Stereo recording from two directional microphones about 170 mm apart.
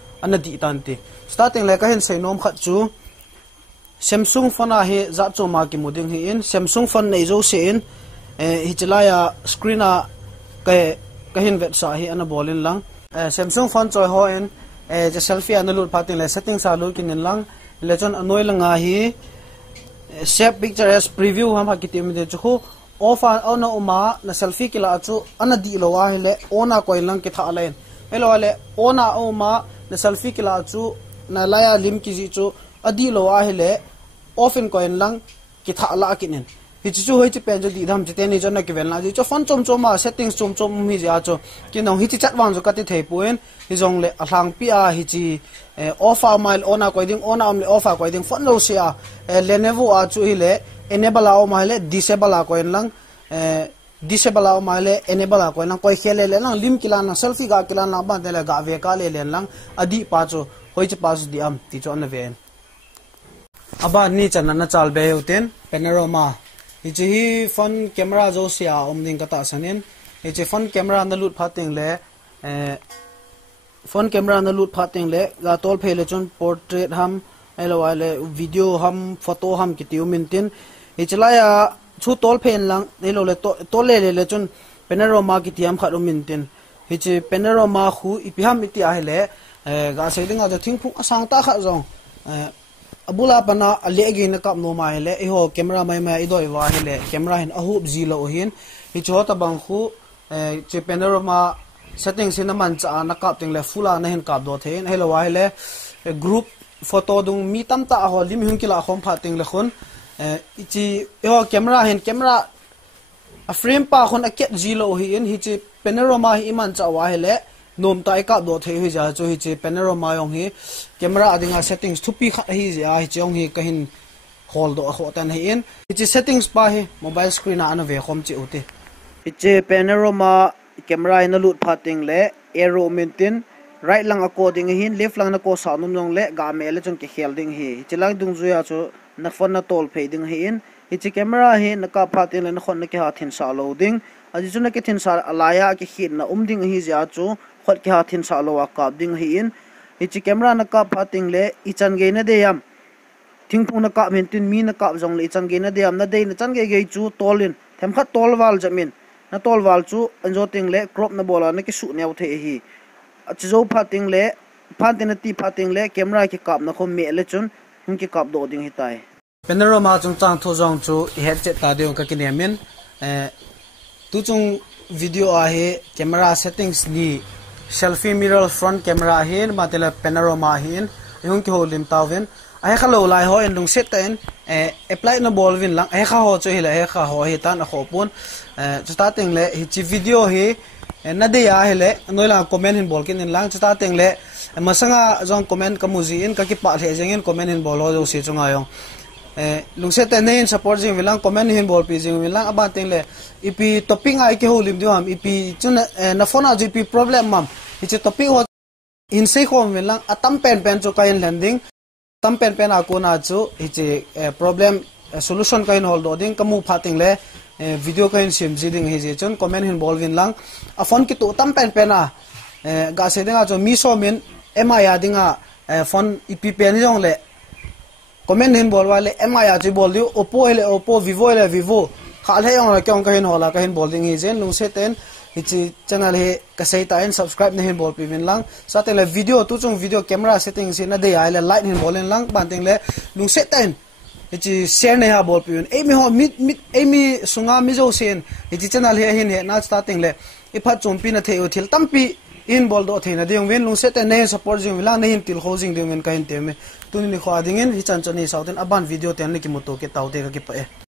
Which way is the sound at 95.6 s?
40° left (ahead or behind).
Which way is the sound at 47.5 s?
30° left (ahead or behind).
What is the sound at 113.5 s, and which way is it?
Speech, 30° left (ahead or behind).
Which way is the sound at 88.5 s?
15° left (ahead or behind).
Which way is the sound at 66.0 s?
75° left (ahead or behind).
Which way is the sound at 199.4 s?
70° left (ahead or behind).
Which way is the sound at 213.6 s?
55° left (ahead or behind).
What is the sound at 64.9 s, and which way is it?
Speech, 65° left (ahead or behind).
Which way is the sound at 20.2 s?
Centre (ahead or behind).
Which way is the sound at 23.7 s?
10° left (ahead or behind).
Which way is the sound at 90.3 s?
65° left (ahead or behind).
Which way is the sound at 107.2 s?
35° left (ahead or behind).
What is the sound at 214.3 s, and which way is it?
Speech, 30° left (ahead or behind).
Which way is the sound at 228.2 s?
65° left (ahead or behind).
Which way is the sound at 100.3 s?
25° left (ahead or behind).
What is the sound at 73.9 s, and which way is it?
Speech, centre (ahead or behind).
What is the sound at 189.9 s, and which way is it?
Speech, 90° left.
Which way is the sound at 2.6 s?
Centre (ahead or behind).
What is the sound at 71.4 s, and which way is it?
Speech, 15° left (ahead or behind).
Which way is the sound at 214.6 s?
60° left (ahead or behind).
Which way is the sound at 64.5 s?
50° left (ahead or behind).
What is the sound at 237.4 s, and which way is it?
Speech, 55° left (ahead or behind).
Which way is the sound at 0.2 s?
30° left (ahead or behind).